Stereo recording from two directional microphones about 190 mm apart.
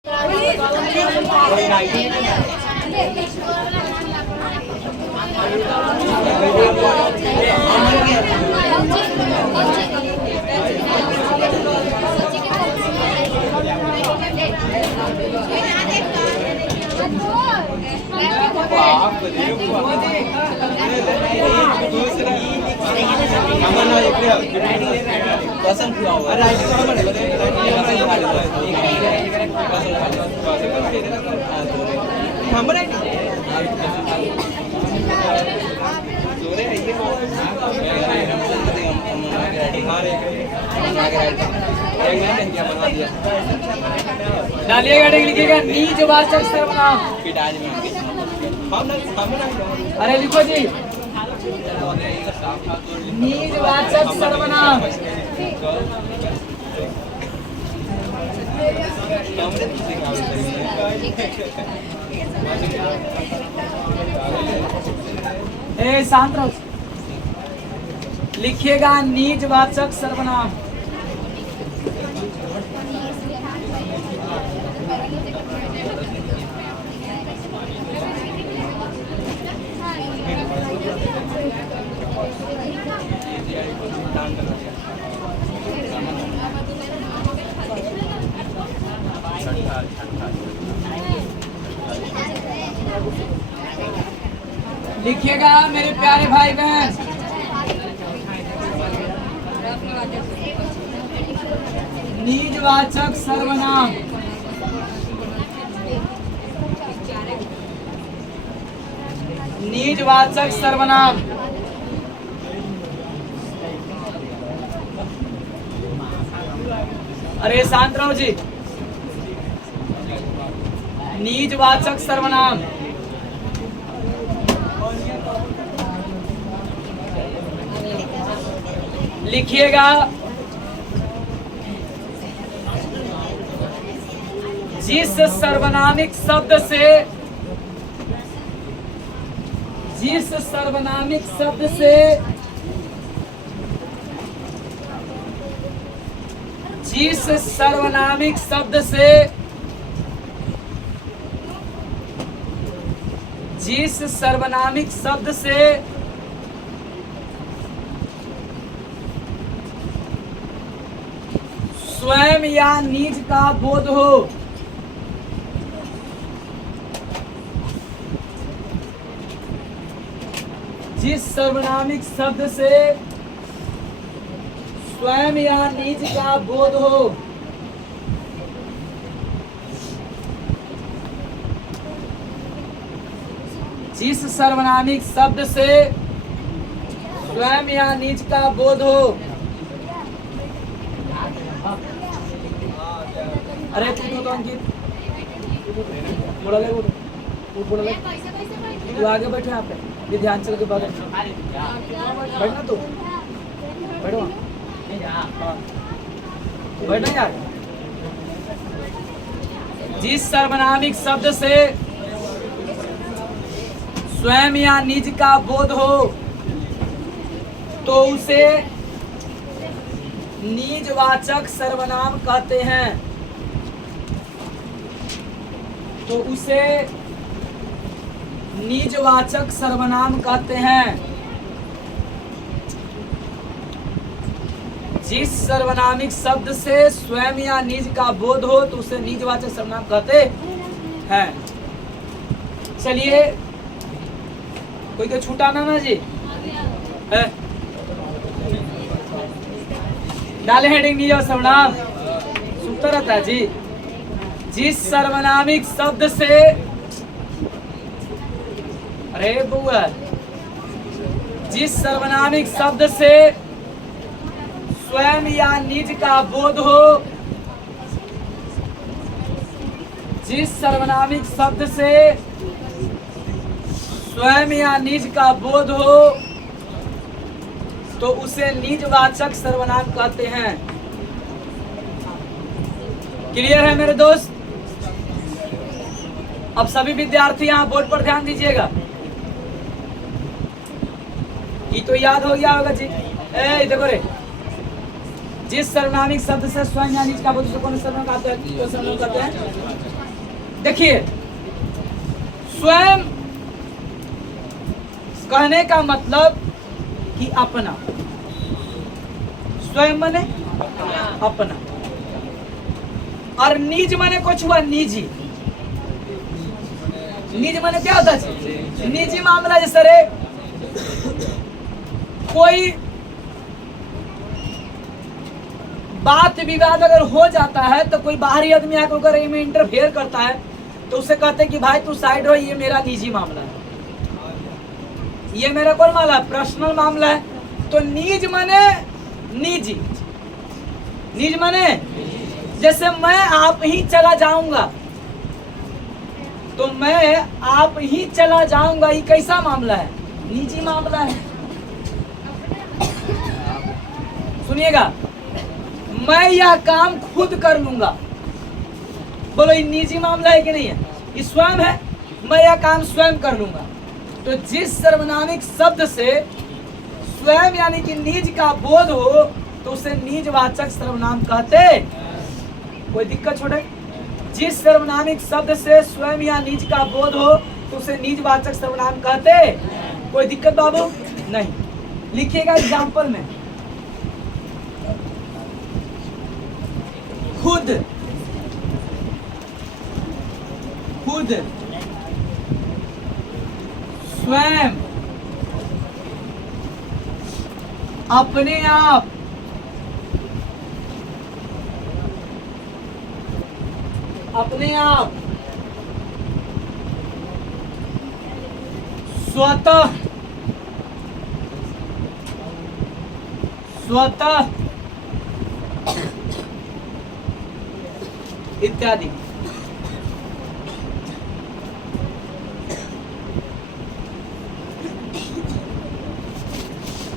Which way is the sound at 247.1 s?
5° left (ahead or behind).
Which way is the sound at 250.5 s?
Centre (ahead or behind).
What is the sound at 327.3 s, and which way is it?
A woman's voice, 10° right (ahead or behind).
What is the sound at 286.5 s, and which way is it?
Speech, centre (ahead or behind).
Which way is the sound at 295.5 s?
Centre (ahead or behind).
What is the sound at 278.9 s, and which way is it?
A woman's voice, centre (ahead or behind).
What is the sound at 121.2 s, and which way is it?
Speech, 5° left (ahead or behind).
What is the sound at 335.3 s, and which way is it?
A woman's voice, 5° left (ahead or behind).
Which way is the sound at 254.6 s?
5° right (ahead or behind).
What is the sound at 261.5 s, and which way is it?
A woman's voice, centre (ahead or behind).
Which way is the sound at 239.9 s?
Centre (ahead or behind).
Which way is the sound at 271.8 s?
5° right (ahead or behind).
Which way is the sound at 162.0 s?
5° right (ahead or behind).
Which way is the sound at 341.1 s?
5° right (ahead or behind).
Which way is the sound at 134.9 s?
5° left (ahead or behind).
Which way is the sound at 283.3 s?
5° right (ahead or behind).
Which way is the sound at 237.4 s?
Centre (ahead or behind).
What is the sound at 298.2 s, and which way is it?
Speech, 35° right (ahead or behind).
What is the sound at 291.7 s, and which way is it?
A man's voice, 5° left (ahead or behind).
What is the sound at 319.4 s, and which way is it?
Speech, 10° right (ahead or behind).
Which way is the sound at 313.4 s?
5° left (ahead or behind).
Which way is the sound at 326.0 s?
5° right (ahead or behind).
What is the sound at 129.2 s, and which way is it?
Speech, centre (ahead or behind).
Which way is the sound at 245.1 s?
Centre (ahead or behind).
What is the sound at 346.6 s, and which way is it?
A woman's voice, 5° left (ahead or behind).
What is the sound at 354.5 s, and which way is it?
Speech, 10° right (ahead or behind).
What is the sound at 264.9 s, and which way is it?
Speech, 10° left (ahead or behind).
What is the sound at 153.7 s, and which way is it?
Speech, centre (ahead or behind).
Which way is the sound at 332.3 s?
Centre (ahead or behind).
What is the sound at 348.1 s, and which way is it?
A woman's voice, 5° left (ahead or behind).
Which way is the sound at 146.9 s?
Centre (ahead or behind).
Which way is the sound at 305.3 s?
Centre (ahead or behind).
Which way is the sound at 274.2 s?
Centre (ahead or behind).